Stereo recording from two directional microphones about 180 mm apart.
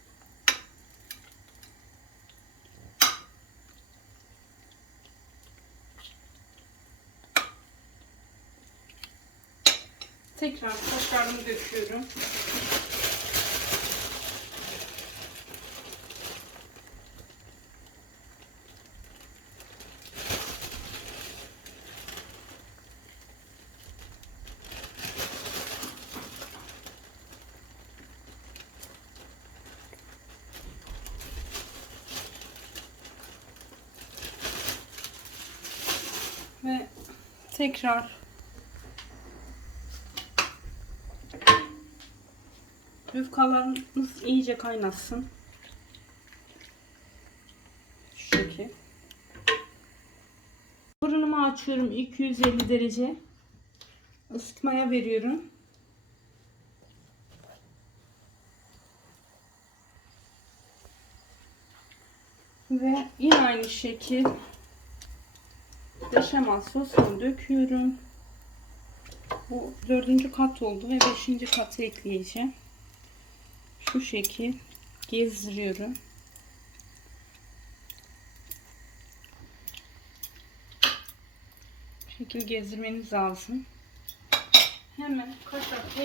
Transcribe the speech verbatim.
Tekrar kaşarını döküyorum. Ve tekrar yufkalarımız iyice kaynasın. Şu şekil. Fırınımı açıyorum, iki yüz elli derece ısıtmaya veriyorum. Ve yine aynı şekil beşamel sosunu döküyorum. Bu dördüncü kat oldu ve beşinci katı ekleyeceğim. Şu şekil gezdiriyorum. Bu şekil gezdirmeniz lazım. Hemen kaşar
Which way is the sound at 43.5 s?
35° left (ahead or behind).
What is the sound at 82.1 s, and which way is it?
Speech, 55° left (ahead or behind).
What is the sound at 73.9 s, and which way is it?
Speech, 35° left (ahead or behind).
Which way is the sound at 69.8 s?
45° left (ahead or behind).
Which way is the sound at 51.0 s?
40° left (ahead or behind).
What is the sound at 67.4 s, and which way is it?
Speech, 40° left (ahead or behind).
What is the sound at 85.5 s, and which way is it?
Speech, 40° left (ahead or behind).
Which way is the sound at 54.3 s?
35° left (ahead or behind).